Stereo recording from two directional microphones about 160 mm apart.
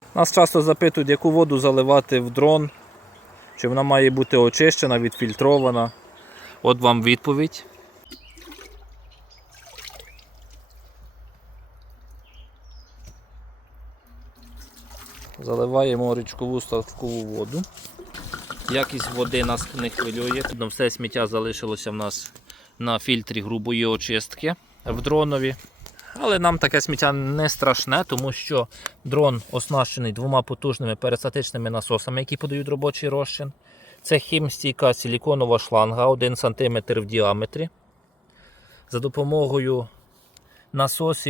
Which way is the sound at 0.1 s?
15° left (ahead or behind).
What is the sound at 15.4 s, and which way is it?
Speech, 5° left (ahead or behind).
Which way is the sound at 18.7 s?
Centre (ahead or behind).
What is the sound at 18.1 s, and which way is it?
Water, 20° left (ahead or behind).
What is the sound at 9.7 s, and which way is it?
Trickle, 10° left (ahead or behind).